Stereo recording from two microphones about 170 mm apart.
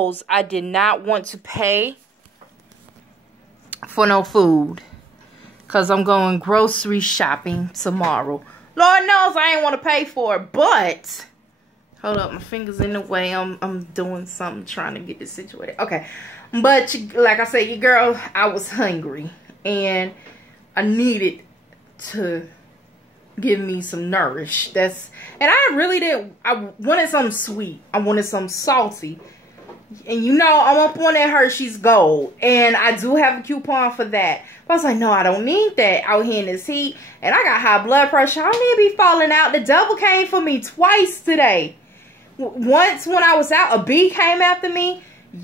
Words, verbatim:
I did not want to pay for no food because I'm going grocery shopping tomorrow. Lord knows I ain't want to pay for it, but hold up, my finger's in the way. I'm I'm doing something trying to get this situated. Okay, but you, like I said, your girl, I was hungry and I needed to give me some nourish. That's and I really didn't. I wanted something sweet. I wanted something salty. And you know, I'm up on that Hershey's Gold. And I do have a coupon for that. But I was like, no, I don't need that out here in this heat. And I got high blood pressure. I don't need to be falling out. The devil came for me twice today. Once when I was out, a bee came after me.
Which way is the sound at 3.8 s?
5° right (ahead or behind).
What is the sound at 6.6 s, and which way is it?
A woman's voice, 10° left (ahead or behind).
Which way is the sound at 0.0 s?
10° left (ahead or behind).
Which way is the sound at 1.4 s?
15° right (ahead or behind).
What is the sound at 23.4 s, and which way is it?
Speech, 15° left (ahead or behind).